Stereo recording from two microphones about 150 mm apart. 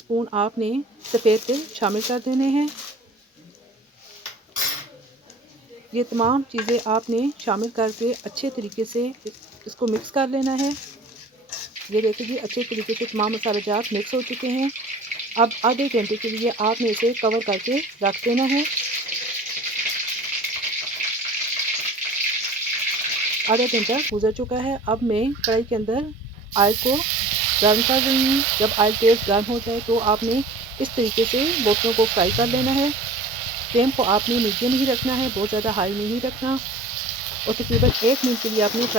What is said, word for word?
Spoon आपने सफ़ेद तिल शामिल कर देने हैं। ये तमाम चीज़ें आपने शामिल करके अच्छे तरीके से इसको मिक्स कर लेना है। ये देखिए जी अच्छे तरीके से तमाम मसाले जात मिक्स हो चुके हैं। अब आधे घंटे के लिए आपने इसे कवर करके रख देना है। आधा घंटा गुजर चुका है। अब मैं कढ़ाई के अंदर ऑयल को गर्म कर रही हूँ। जब ऑयल तेज़ गर्म हो जाए तो आपने इस तरीके से बोटियों को फ्राई कर लेना है। फ्लेम को आपने मीडियम ही रखना है, बहुत ज़्यादा हाई नहीं रखना। और तकरीबन एक मिनट के लिए आपने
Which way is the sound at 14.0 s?
65° right (ahead or behind).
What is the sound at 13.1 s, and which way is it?
Speech, 55° right (ahead or behind).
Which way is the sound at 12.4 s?
65° right (ahead or behind).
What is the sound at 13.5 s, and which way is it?
Speech, 35° right (ahead or behind).